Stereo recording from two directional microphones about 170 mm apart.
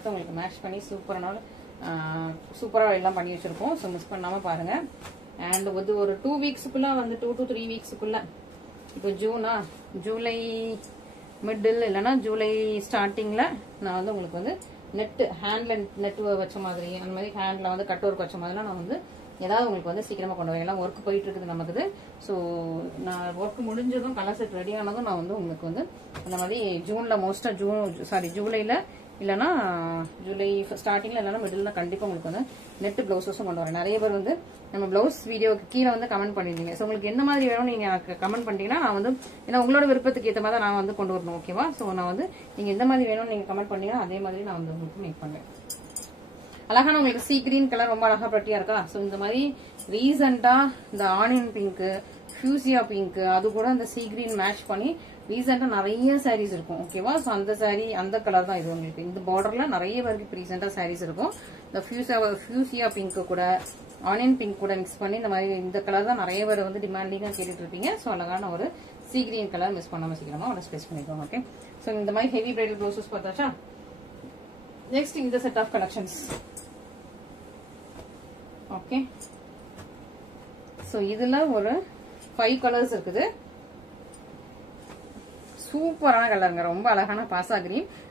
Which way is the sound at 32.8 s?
25° right (ahead or behind).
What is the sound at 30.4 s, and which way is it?
Speech, 30° right (ahead or behind).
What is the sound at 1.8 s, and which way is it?
A woman's voice, 25° right (ahead or behind).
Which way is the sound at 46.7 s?
20° right (ahead or behind).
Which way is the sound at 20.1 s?
25° right (ahead or behind).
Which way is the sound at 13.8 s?
25° right (ahead or behind).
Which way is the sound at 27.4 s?
15° right (ahead or behind).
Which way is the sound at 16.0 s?
25° right (ahead or behind).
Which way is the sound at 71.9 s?
15° right (ahead or behind).